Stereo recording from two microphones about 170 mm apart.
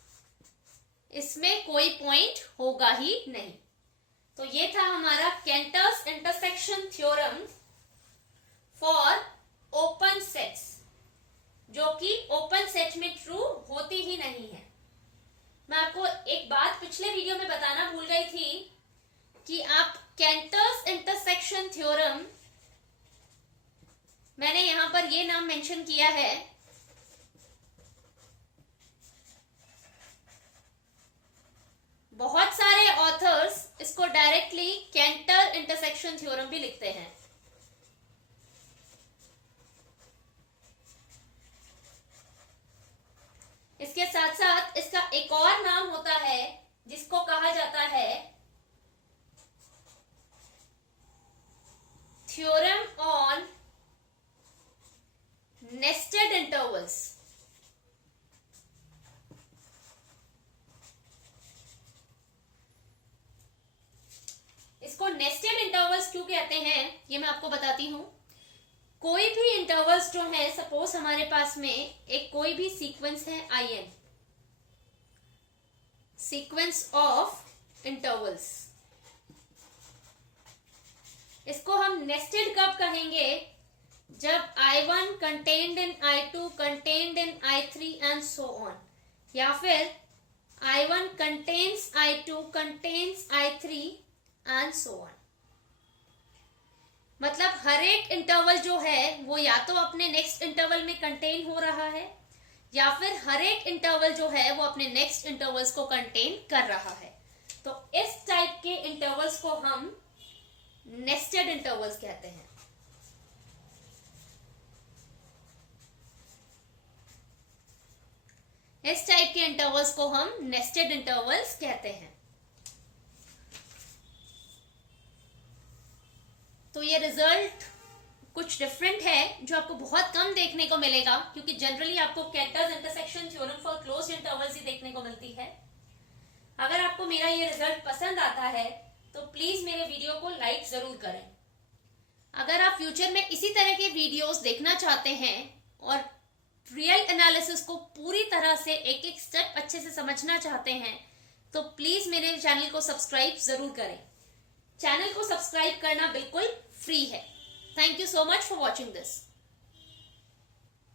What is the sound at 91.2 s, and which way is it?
A woman's voice, 60° left (ahead or behind).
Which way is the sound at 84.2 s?
65° left (ahead or behind).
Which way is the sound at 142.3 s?
55° left (ahead or behind).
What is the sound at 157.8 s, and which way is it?
A woman's voice, 50° left (ahead or behind).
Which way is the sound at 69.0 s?
60° left (ahead or behind).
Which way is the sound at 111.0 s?
65° left (ahead or behind).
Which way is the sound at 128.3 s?
55° left (ahead or behind).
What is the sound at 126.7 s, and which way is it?
A woman's voice, 50° left (ahead or behind).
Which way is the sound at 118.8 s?
50° left (ahead or behind).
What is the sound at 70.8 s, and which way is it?
A woman's voice, 60° left (ahead or behind).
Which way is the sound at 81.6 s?
65° left (ahead or behind).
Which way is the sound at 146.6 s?
60° left (ahead or behind).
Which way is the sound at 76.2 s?
65° left (ahead or behind).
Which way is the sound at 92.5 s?
65° left (ahead or behind).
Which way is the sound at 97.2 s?
60° left (ahead or behind).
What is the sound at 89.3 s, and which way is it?
A woman's voice, 60° left (ahead or behind).